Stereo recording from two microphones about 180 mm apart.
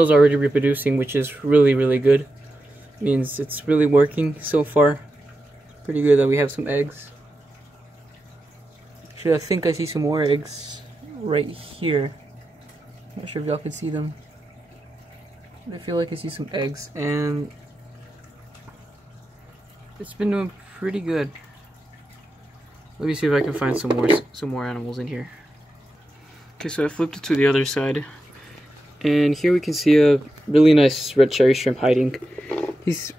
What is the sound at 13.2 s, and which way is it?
Speech, 25° right (ahead or behind).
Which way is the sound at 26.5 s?
5° left (ahead or behind).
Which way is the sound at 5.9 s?
10° right (ahead or behind).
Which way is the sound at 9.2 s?
20° right (ahead or behind).